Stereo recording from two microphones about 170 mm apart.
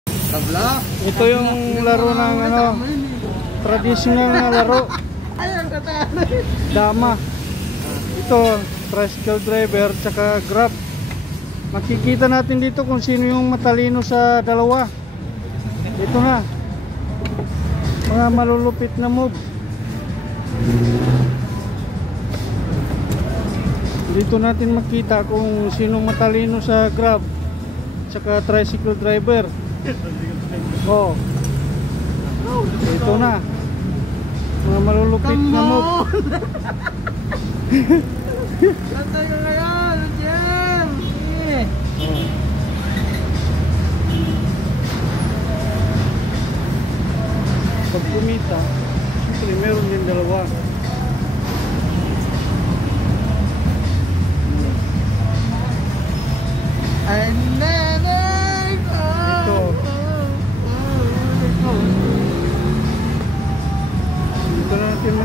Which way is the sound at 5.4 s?
10° right (ahead or behind).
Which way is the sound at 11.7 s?
20° left (ahead or behind).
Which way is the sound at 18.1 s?
30° left (ahead or behind).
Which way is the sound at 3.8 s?
35° left (ahead or behind).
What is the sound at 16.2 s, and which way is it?
Speech, 30° left (ahead or behind).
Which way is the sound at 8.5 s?
20° left (ahead or behind).